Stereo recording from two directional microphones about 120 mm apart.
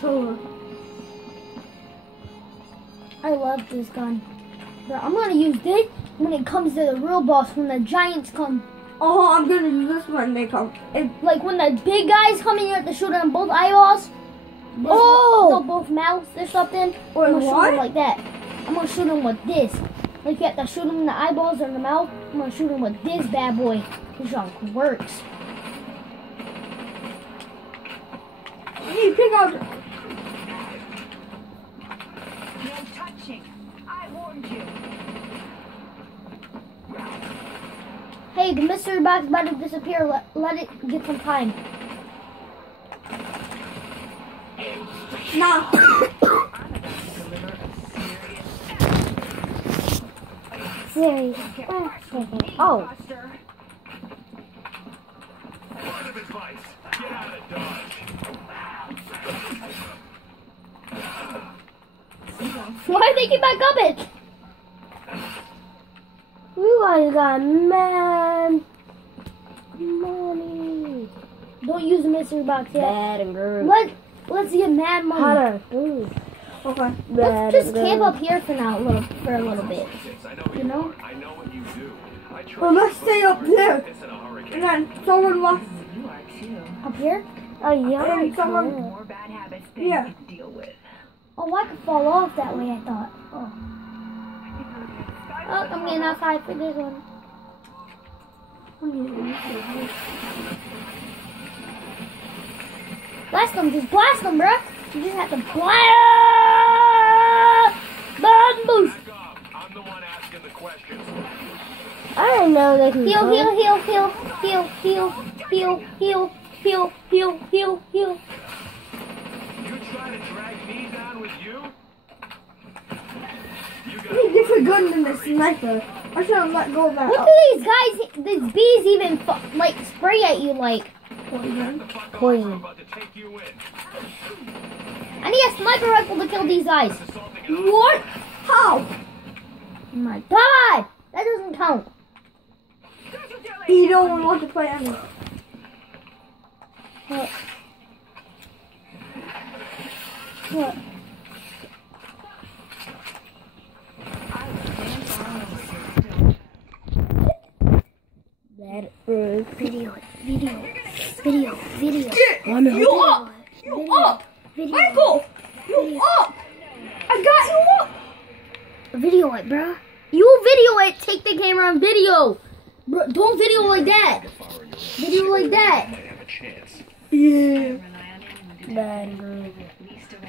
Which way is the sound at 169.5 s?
15° left (ahead or behind).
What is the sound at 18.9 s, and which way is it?
A woman's voice, 15° right (ahead or behind).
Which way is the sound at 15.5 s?
10° right (ahead or behind).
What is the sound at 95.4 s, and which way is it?
A woman's voice, 10° right (ahead or behind).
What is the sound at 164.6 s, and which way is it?
Speech, 35° left (ahead or behind).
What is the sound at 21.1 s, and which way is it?
A woman's voice, 5° right (ahead or behind).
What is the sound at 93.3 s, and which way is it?
Music, 20° left (ahead or behind).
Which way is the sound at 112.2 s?
25° right (ahead or behind).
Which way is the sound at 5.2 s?
5° right (ahead or behind).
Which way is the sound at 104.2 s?
Centre (ahead or behind).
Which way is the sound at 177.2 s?
55° left (ahead or behind).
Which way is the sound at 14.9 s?
45° right (ahead or behind).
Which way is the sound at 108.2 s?
10° right (ahead or behind).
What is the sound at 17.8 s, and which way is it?
A woman's voice, 10° right (ahead or behind).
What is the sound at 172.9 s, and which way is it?
Speech, 60° left (ahead or behind).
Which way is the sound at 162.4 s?
30° right (ahead or behind).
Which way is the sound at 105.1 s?
10° right (ahead or behind).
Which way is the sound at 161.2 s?
Centre (ahead or behind).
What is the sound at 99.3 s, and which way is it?
Speech, 20° right (ahead or behind).